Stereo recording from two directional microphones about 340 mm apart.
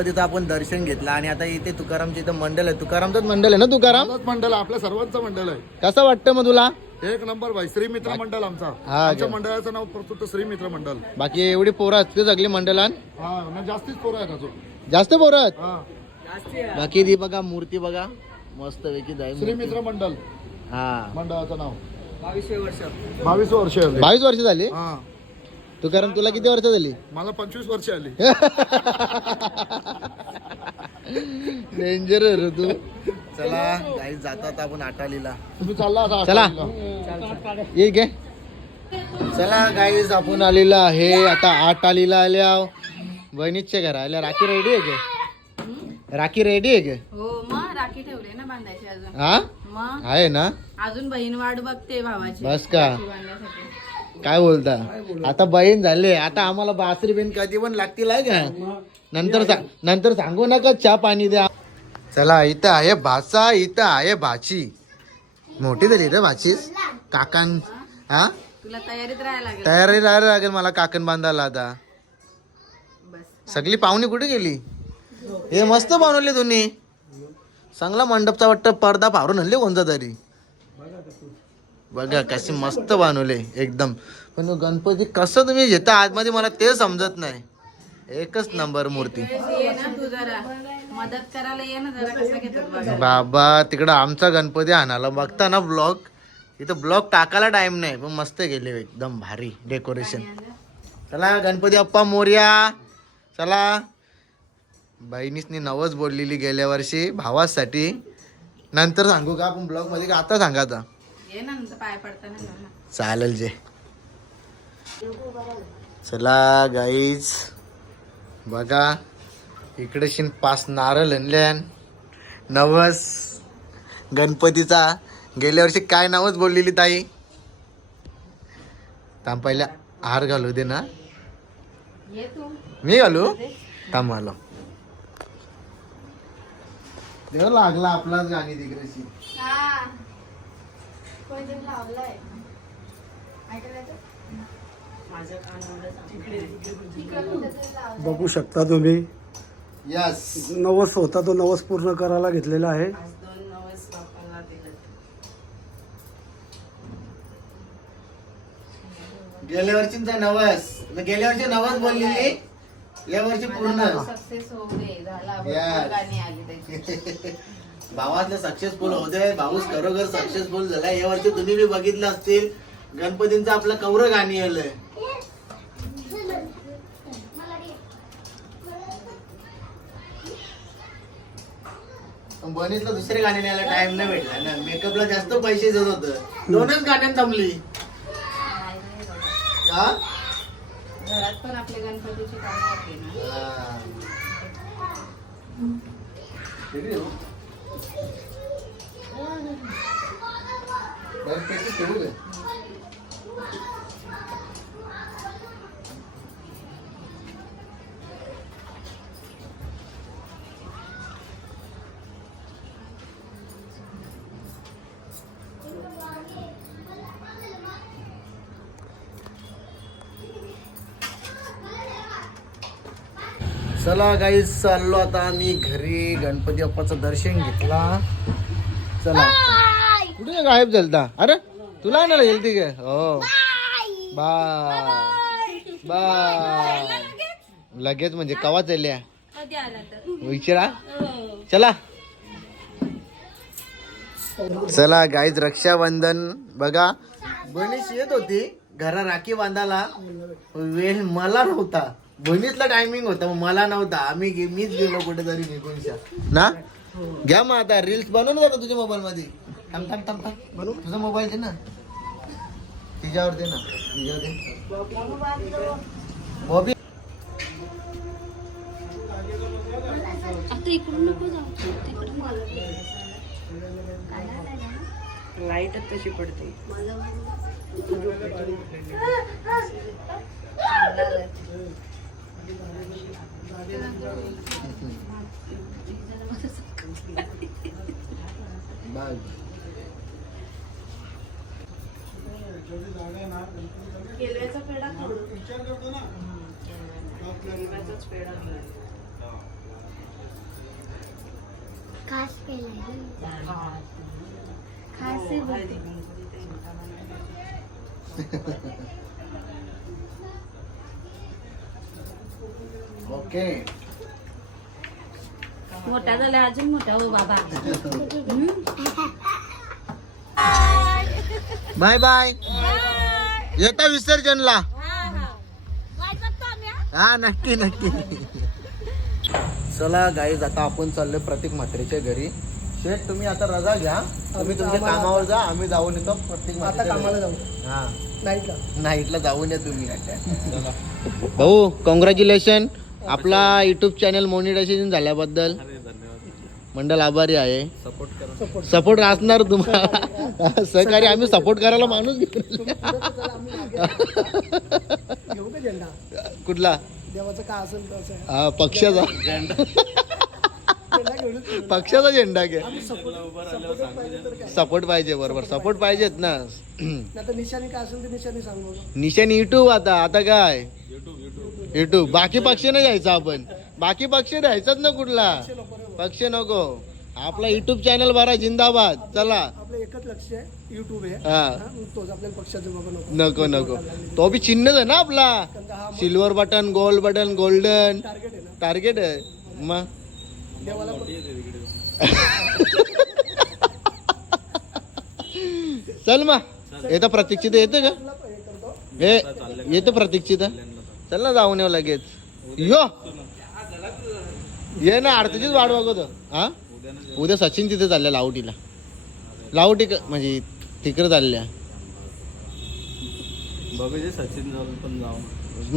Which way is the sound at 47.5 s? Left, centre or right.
Centre.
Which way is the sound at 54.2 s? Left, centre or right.
Right.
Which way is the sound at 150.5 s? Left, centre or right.
Centre.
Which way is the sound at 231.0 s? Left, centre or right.
Centre.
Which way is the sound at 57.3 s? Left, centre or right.
Centre.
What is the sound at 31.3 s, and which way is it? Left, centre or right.
A man's voice, centre.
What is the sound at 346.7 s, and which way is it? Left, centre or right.
A man's voice, centre.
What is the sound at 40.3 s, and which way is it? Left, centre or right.
A woman's voice, centre.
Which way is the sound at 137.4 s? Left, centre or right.
Left.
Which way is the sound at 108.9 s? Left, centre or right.
Centre.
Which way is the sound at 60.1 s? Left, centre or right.
Centre.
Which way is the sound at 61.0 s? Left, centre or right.
Centre.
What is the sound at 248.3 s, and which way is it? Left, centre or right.
Speech, centre.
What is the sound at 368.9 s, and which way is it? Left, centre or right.
A man's voice, centre.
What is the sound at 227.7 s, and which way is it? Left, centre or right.
Speech, centre.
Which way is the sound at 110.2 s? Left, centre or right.
Centre.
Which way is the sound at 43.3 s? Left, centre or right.
Centre.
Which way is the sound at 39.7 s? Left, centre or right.
Centre.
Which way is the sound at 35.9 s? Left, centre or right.
Centre.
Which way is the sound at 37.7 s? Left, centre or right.
Centre.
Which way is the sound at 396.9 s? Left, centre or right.
Centre.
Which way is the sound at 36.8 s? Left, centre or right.
Centre.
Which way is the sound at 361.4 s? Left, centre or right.
Centre.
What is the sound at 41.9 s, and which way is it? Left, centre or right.
Speech, right.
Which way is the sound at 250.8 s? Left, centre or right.
Centre.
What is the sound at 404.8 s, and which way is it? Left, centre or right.
A man's voice, centre.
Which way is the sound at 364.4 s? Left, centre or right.
Centre.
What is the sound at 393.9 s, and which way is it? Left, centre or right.
Chicken, centre.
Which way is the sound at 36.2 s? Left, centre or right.
Centre.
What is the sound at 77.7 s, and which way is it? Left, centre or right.
Speech, centre.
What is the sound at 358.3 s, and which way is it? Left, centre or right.
A man's voice, centre.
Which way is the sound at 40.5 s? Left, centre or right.
Centre.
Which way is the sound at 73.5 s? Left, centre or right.
Centre.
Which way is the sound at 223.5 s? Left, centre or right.
Centre.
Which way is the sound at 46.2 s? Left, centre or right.
Centre.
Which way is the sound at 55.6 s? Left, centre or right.
Centre.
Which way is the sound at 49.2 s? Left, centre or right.
Centre.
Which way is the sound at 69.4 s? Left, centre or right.
Centre.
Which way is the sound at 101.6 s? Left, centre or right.
Left.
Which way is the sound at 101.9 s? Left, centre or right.
Centre.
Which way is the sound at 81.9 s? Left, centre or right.
Centre.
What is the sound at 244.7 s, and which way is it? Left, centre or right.
A man's voice, centre.